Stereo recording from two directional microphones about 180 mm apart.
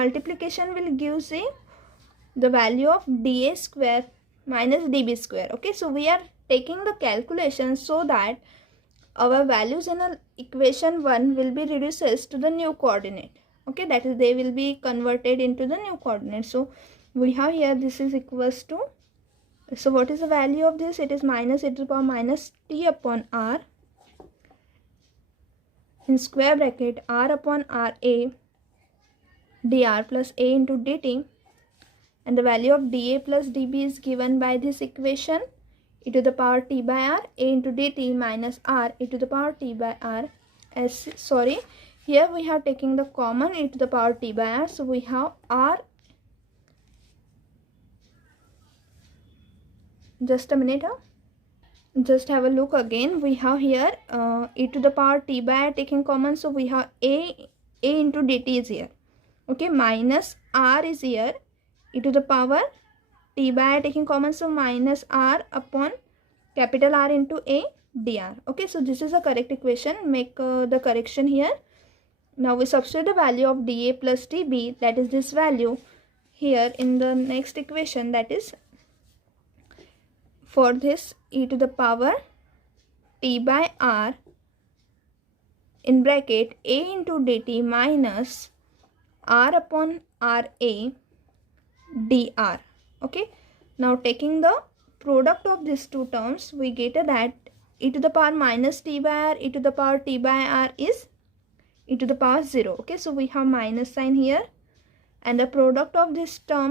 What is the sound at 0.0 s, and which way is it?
A woman's voice, 40° right (ahead or behind).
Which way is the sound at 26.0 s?
30° right (ahead or behind).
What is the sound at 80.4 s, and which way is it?
A woman's voice, 30° right (ahead or behind).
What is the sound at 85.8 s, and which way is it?
Speech, 30° right (ahead or behind).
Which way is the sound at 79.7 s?
35° right (ahead or behind).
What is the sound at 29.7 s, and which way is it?
A woman's voice, 30° right (ahead or behind).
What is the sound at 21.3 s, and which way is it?
A woman's voice, 35° right (ahead or behind).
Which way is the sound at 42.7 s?
30° right (ahead or behind).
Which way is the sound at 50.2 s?
25° right (ahead or behind).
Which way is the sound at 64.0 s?
35° right (ahead or behind).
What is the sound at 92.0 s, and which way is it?
A woman's voice, 30° right (ahead or behind).